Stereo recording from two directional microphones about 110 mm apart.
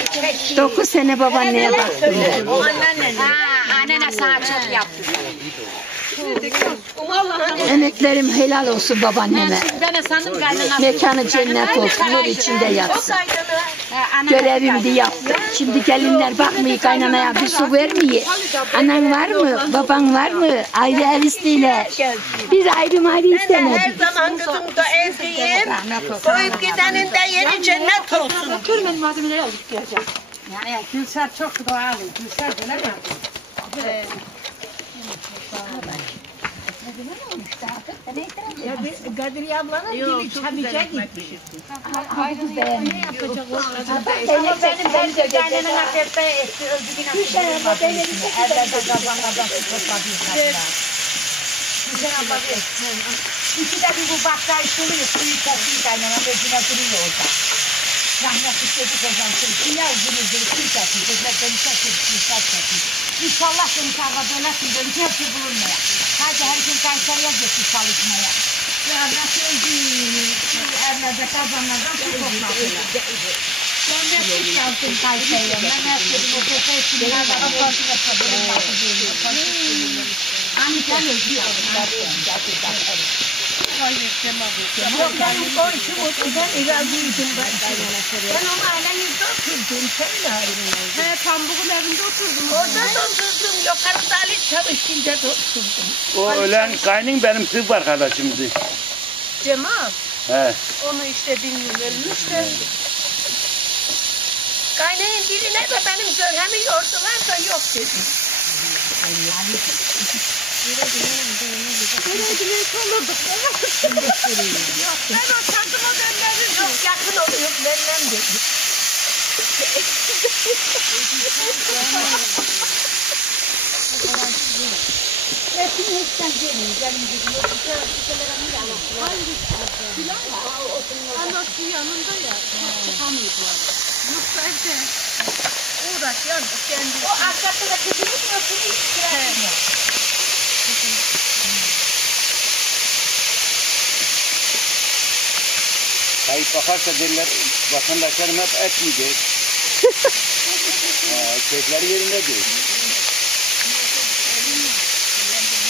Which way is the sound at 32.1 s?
40° left (ahead or behind).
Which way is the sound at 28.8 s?
55° right (ahead or behind).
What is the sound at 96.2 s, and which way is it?
Speech, 10° right (ahead or behind).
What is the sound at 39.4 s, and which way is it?
Speech, 20° left (ahead or behind).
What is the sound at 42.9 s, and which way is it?
Speech, 30° left (ahead or behind).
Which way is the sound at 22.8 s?
20° left (ahead or behind).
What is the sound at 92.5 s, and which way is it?
Speech, 20° left (ahead or behind).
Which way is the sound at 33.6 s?
45° left (ahead or behind).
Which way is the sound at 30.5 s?
5° left (ahead or behind).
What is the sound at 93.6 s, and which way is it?
Speech, centre (ahead or behind).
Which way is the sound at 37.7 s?
40° left (ahead or behind).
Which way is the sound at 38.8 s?
35° left (ahead or behind).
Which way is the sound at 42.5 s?
50° left (ahead or behind).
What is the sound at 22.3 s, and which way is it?
Speech, 10° left (ahead or behind).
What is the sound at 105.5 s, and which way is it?
Speech, 10° right (ahead or behind).